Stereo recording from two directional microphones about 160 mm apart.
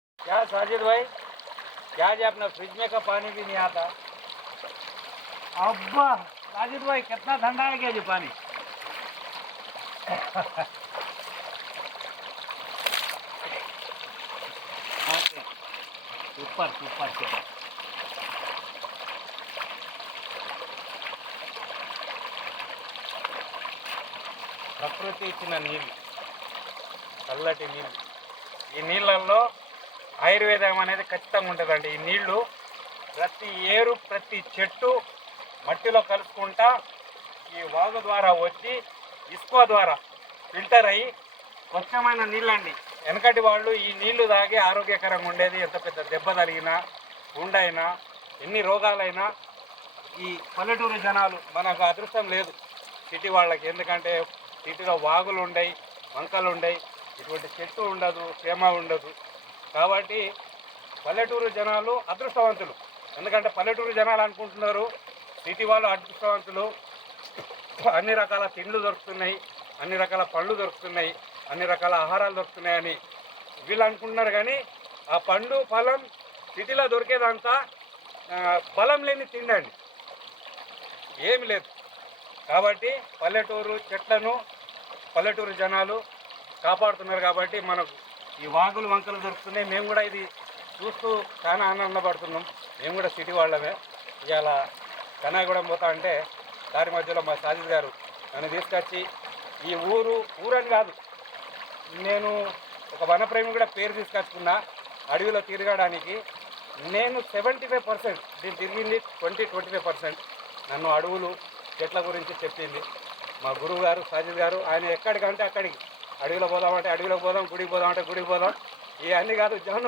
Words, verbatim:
क्या साजिद भाई, क्या जी अपना फ्रिज में का पानी भी नहीं आता। अब्बा साजिद भाई कितना ठंडा है क्या जी पानी। ऊपर ऊपर ऊपर ప్రకృతి ఇచ్చిన నీళ్ళు, చల్లటి నీళ్ళు. ఈ నీళ్ళల్లో ఆయుర్వేదం అనేది ఖచ్చితంగా ఉంటుందండి. ఈ నీళ్లు ప్రతి ఏరు ప్రతి చెట్టు మట్టిలో కలుపుకుంటా ఈ వాగు ద్వారా వచ్చి ఇస్కో ద్వారా ఫిల్టర్ అయ్యి స్వచ్ఛమైన నీళ్ళండి. వెనకటి వాళ్ళు ఈ నీళ్లు తాగి ఆరోగ్యకరంగా ఉండేది. ఎంత పెద్ద దెబ్బ తగిలినా గుండైనా ఎన్ని రోగాలైనా ఈ పల్లెటూరు జనాలు మనకు అదృష్టం లేదు సిటీ వాళ్ళకి. ఎందుకంటే సిటీలో వాగులు ఉండయి, వంకలు ఉండయి, ఇటువంటి చెట్టు ఉండదు, ప్రేమ ఉండదు. కాబట్టి పల్లెటూరు జనాలు అదృష్టవంతులు. ఎందుకంటే పల్లెటూరు జనాలు అనుకుంటున్నారు సిటీ వాళ్ళు అదృష్టవంతులు. అన్ని రకాల తిండ్లు దొరుకుతున్నాయి, అన్ని రకాల పండ్లు దొరుకుతున్నాయి, అన్ని రకాల ఆహారాలు దొరుకుతున్నాయని వీళ్ళు అనుకుంటున్నారు. కానీ ఆ పండు ఫలం సిటీలో దొరికేదంతా బలం లేని తిండండి, ఏమి లేదు. కాబట్టి పల్లెటూరు చెట్లను పల్లెటూరు జనాలు కాపాడుతున్నారు. కాబట్టి మనకు ఈ వాగులు వంకలు దొరుకుతున్నాయి. మేము కూడా ఇది చూస్తూ చాలా ఆనందపడుతున్నాం. మేము కూడా సిటీ వాళ్ళమే. ఇవాళ కనాయగూడెం పోతా అంటే దారి మధ్యలో మా సాజిద్ గారు నన్ను తీసుకొచ్చి ఈ ఊరు ఊరని కాదు, నేను ఒక వనప్రేమి కూడా పేరు తీసుకొచ్చుకున్నా అడవిలో తిరగడానికి. నేను సెవెంటీ ఫైవ్ పర్సెంట్ దీన్ని తిరిగింది, ట్వంటీ ట్వంటీ ఫైవ్ పర్సెంట్ నన్ను అడవులు చెట్ల గురించి చెప్పింది మా గురువు గారు సాజిద్ గారు. ఆయన ఎక్కడికంటే అక్కడికి, అడవిలో పోదామంటే అడవిలో పోదాం, గుడికి పోదామంటే గుడికి పోదాం. ఇవన్నీ కాదు జనం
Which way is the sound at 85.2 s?
10° left (ahead or behind).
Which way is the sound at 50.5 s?
5° right (ahead or behind).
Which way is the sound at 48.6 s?
10° left (ahead or behind).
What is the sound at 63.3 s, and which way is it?
Speech, 15° left (ahead or behind).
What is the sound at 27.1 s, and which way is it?
Speech, 25° right (ahead or behind).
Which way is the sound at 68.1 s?
10° left (ahead or behind).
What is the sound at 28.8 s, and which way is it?
Speech, 15° left (ahead or behind).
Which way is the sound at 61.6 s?
15° left (ahead or behind).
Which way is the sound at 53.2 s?
10° left (ahead or behind).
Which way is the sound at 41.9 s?
10° right (ahead or behind).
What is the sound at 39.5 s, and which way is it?
Speech, 15° left (ahead or behind).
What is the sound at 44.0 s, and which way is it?
Speech, 15° left (ahead or behind).